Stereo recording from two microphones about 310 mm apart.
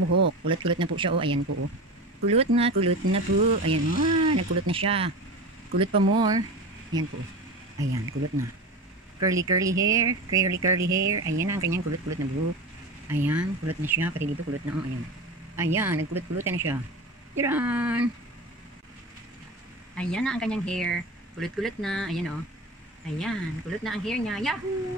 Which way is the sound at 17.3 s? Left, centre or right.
Centre.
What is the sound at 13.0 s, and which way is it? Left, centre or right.
Speech, centre.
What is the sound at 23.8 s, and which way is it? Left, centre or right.
Speech, centre.